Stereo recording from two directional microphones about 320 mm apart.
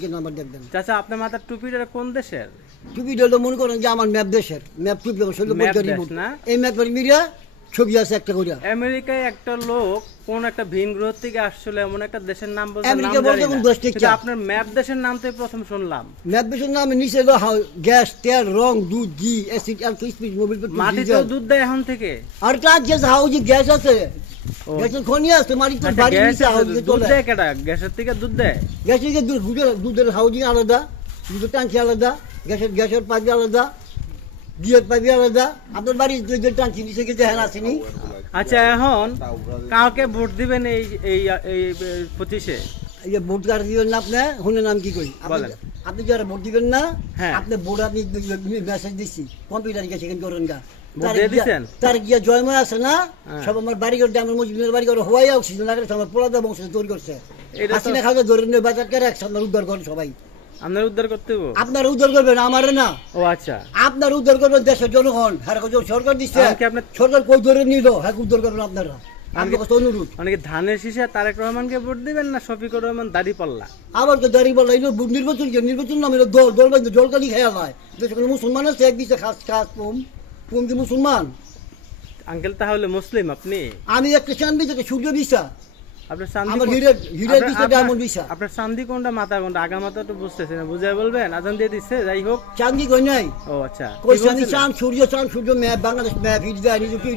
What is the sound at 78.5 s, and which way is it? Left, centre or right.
Speech, left.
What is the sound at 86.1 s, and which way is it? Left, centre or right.
Speech, left.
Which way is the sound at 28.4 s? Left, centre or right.
Left.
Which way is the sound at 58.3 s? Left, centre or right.
Left.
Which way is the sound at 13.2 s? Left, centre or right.
Centre.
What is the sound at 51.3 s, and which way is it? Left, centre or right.
A man's voice, left.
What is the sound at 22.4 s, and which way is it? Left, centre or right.
Speech, left.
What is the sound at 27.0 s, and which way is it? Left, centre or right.
Speech, left.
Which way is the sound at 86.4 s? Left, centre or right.
Left.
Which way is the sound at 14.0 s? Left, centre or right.
Left.